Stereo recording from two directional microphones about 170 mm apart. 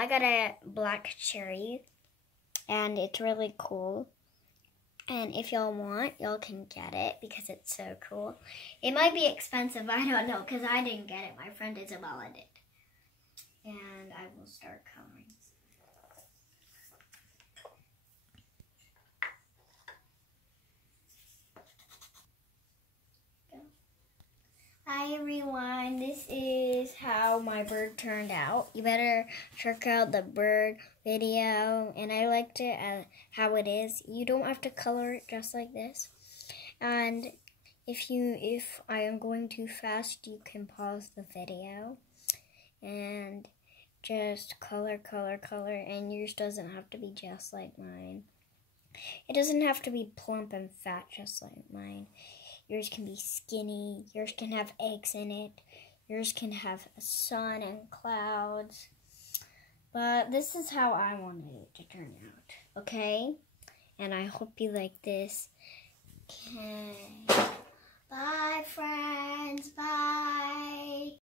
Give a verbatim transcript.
I got a black cherry, and it's really cool. And if y'all want, y'all can get it because it's so cool. It might be expensive, I don't know, because I didn't get it. My friend Isabella did. And I will start coloring. Hi everyone, this is how my bird turned out. You better check out the bird video, and I liked it uh, how it is. You don't have to color it just like this. And if you, if I am going too fast, you can pause the video and just color, color, color. And yours doesn't have to be just like mine. It doesn't have to be plump and fat just like mine. Yours can be skinny, yours can have eggs in it, yours can have a sun and clouds. But this is how I wanted it to turn out, okay? And I hope you like this. Okay. Bye, friends. Bye.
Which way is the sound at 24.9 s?
10° left (ahead or behind).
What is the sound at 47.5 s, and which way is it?
A woman's voice, 70° left (ahead or behind).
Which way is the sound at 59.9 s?
60° left (ahead or behind).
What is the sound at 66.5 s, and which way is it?
Child singing, 10° left (ahead or behind).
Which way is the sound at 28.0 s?
90° left.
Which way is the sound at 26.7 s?
55° left (ahead or behind).